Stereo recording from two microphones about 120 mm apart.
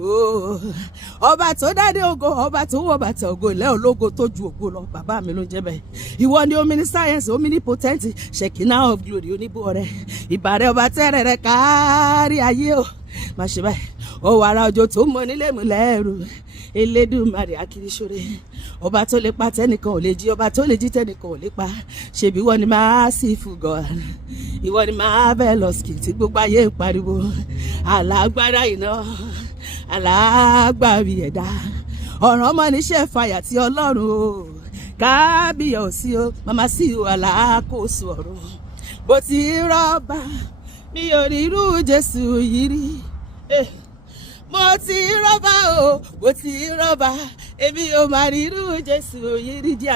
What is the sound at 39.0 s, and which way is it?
Female singing, 35° right (ahead or behind).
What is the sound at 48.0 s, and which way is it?
Female singing, 35° right (ahead or behind).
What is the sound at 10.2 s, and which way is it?
Speech, 10° right (ahead or behind).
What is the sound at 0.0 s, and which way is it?
Speech, 25° right (ahead or behind).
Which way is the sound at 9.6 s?
35° right (ahead or behind).